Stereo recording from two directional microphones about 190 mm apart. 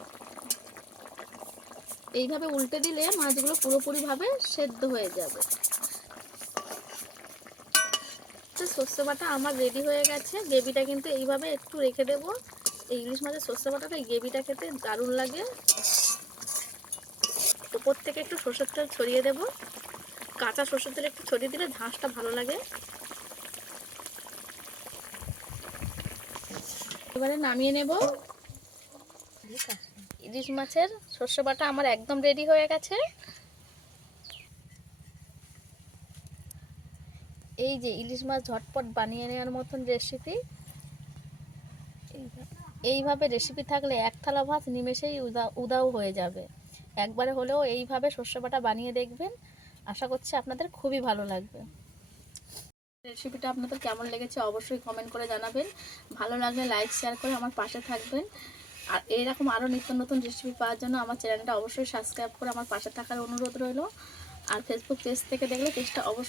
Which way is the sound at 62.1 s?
Centre (ahead or behind).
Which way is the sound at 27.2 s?
25° left (ahead or behind).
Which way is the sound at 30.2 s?
Centre (ahead or behind).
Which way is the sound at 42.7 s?
15° right (ahead or behind).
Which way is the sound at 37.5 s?
15° right (ahead or behind).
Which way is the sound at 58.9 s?
25° left (ahead or behind).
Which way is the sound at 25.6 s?
10° left (ahead or behind).